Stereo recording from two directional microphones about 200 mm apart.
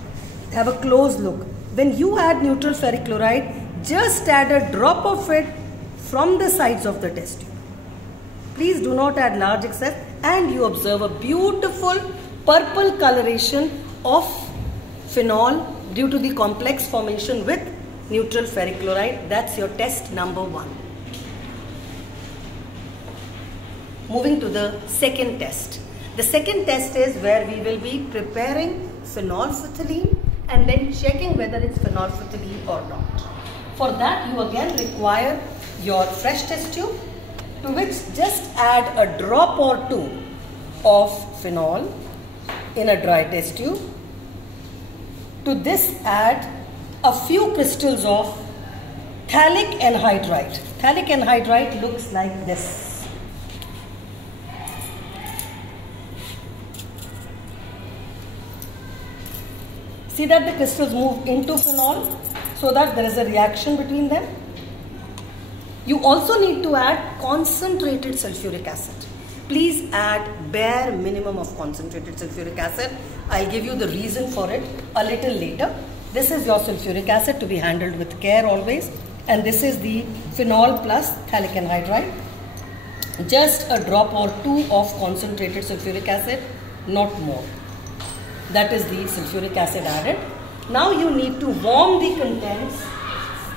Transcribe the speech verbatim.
have a close look. When you add neutral ferric chloride, just add a drop of it from the sides of the test tube. Please do not add large excess, and you observe a beautiful purple coloration of phenol due to the complex formation with neutral ferric chloride. That's your test number one. Moving to the second test. The second test is where we will be preparing phenolphthalein and then checking whether it's phenolphthalein or not. For that, you again require your fresh test tube, to which just add a drop or two of phenol in a dry test tube. To this, add a few crystals of phthalic anhydride. Phthalic anhydride looks like this. See that the crystals move into phenol so that there is a reaction between them. You also need to add concentrated sulfuric acid. Please add bare minimum of concentrated sulfuric acid. I'll give you the reason for it a little later. This is your sulfuric acid, to be handled with care always. And this is the phenol plus phthalic anhydride. Just a drop or two of concentrated sulfuric acid, not more. That is the sulfuric acid added. Now you need to warm the contents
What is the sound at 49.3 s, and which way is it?
A woman's voice, 30° left (ahead or behind).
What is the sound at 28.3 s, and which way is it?
A woman's voice, centre (ahead or behind).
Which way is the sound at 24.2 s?
Centre (ahead or behind).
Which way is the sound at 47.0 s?
20° left (ahead or behind).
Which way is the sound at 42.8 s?
20° left (ahead or behind).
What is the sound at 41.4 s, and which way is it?
Speech, 20° left (ahead or behind).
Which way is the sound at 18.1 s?
5° left (ahead or behind).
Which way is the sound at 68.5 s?
15° left (ahead or behind).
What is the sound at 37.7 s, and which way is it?
A woman's voice, 15° left (ahead or behind).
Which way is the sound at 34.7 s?
5° left (ahead or behind).